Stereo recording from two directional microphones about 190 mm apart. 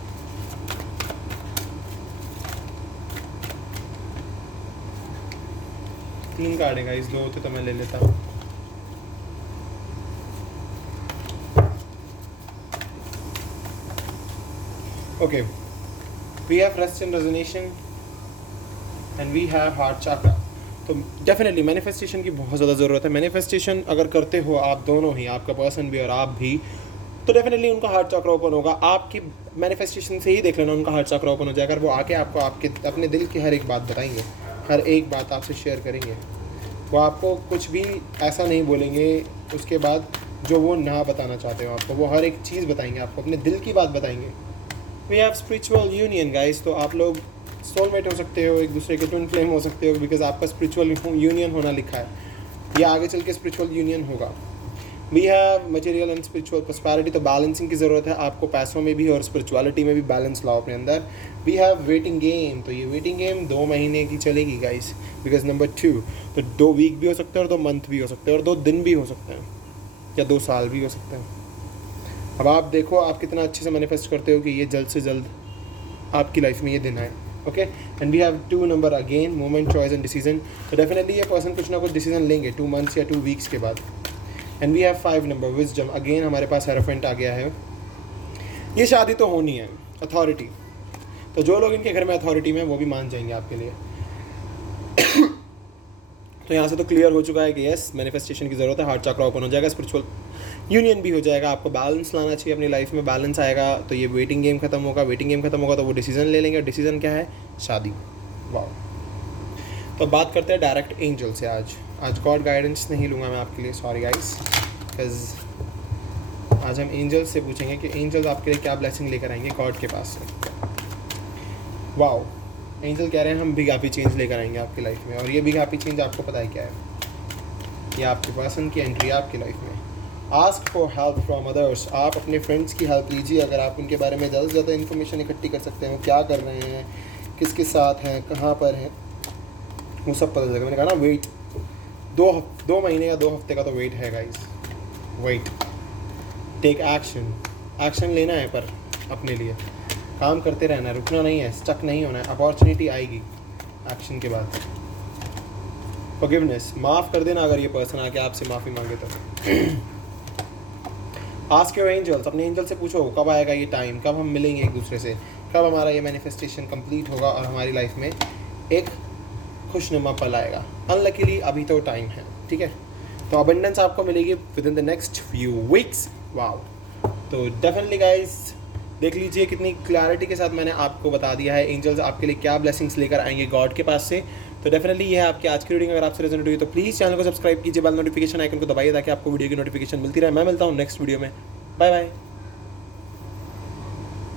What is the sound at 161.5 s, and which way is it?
Speech, 45° right (ahead or behind).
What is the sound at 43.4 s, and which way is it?
Speech, 45° right (ahead or behind).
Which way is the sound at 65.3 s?
50° right (ahead or behind).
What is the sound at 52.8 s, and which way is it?
Speech, 45° right (ahead or behind).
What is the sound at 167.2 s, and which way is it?
Speech, 50° right (ahead or behind).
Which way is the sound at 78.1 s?
40° right (ahead or behind).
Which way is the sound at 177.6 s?
50° right (ahead or behind).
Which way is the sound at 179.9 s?
55° right (ahead or behind).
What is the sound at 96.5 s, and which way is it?
Speech, 45° right (ahead or behind).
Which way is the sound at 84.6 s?
45° right (ahead or behind).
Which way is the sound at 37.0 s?
50° right (ahead or behind).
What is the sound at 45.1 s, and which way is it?
Speech, 45° right (ahead or behind).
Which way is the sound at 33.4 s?
50° right (ahead or behind).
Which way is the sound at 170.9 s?
50° right (ahead or behind).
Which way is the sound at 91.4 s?
40° right (ahead or behind).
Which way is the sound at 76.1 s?
50° right (ahead or behind).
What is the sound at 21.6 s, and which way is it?
Speech, 50° right (ahead or behind).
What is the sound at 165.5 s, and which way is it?
Speech, 55° right (ahead or behind).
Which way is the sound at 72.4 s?
50° right (ahead or behind).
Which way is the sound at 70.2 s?
45° right (ahead or behind).